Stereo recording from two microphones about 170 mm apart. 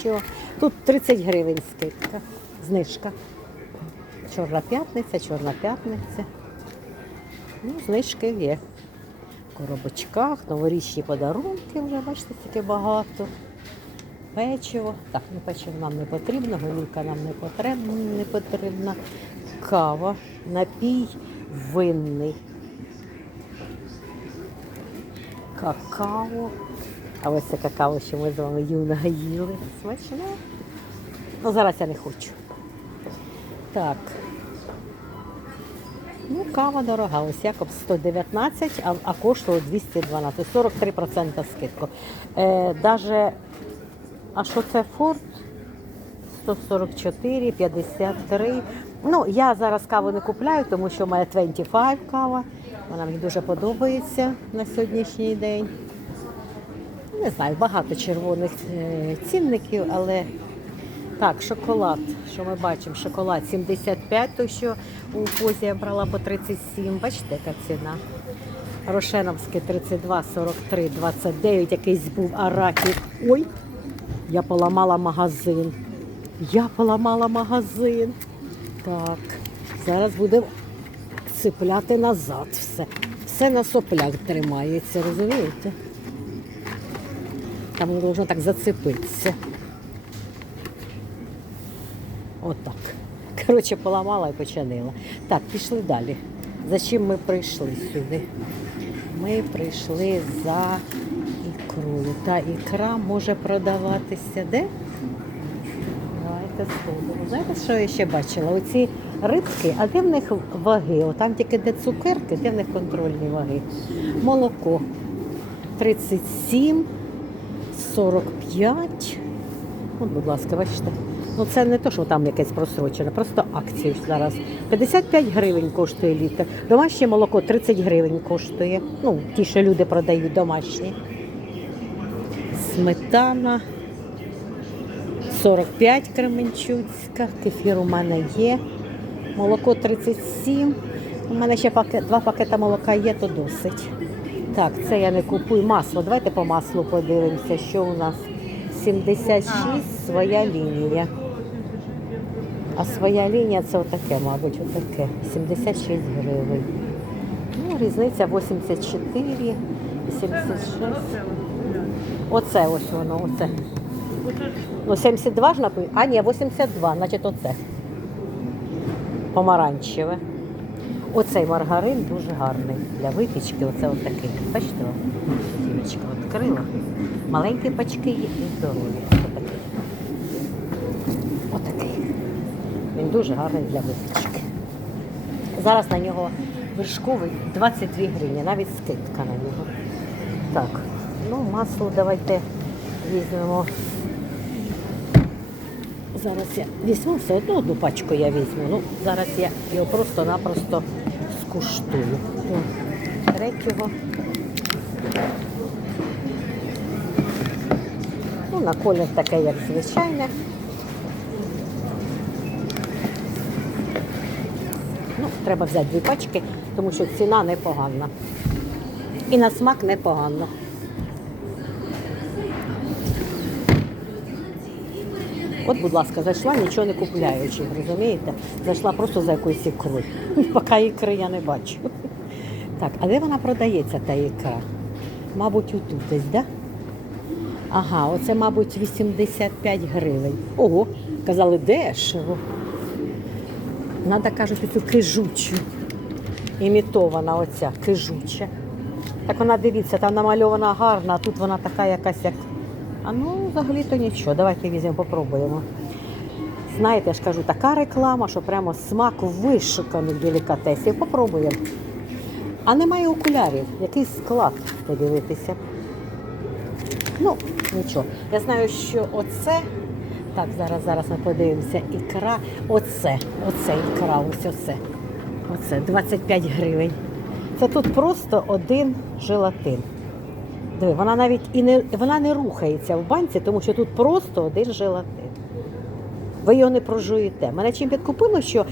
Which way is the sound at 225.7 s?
30° right (ahead or behind).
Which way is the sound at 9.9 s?
25° right (ahead or behind).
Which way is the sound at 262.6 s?
25° right (ahead or behind).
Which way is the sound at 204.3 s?
40° right (ahead or behind).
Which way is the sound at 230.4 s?
25° right (ahead or behind).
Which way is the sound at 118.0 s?
30° right (ahead or behind).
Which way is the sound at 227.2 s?
25° right (ahead or behind).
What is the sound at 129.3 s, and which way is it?
Speech, 5° right (ahead or behind).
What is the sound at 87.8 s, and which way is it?
Speech, 40° right (ahead or behind).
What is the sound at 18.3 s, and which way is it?
Speech, 25° right (ahead or behind).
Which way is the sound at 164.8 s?
20° right (ahead or behind).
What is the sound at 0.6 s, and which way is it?
Speech, 15° right (ahead or behind).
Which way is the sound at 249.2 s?
15° right (ahead or behind).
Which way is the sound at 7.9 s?
25° right (ahead or behind).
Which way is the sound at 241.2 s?
35° right (ahead or behind).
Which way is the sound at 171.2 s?
25° right (ahead or behind).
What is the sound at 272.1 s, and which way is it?
Speech, 35° right (ahead or behind).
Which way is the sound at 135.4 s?
40° right (ahead or behind).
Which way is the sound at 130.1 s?
25° right (ahead or behind).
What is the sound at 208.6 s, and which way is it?
Speech, 25° right (ahead or behind).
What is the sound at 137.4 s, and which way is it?
Speech, 20° right (ahead or behind).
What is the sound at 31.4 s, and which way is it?
Speech, 20° right (ahead or behind).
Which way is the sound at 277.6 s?
15° right (ahead or behind).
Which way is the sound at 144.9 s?
10° right (ahead or behind).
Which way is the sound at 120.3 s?
20° right (ahead or behind).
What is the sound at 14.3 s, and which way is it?
Speech, 35° right (ahead or behind).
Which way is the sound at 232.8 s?
35° right (ahead or behind).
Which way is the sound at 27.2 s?
15° right (ahead or behind).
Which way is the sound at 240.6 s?
25° right (ahead or behind).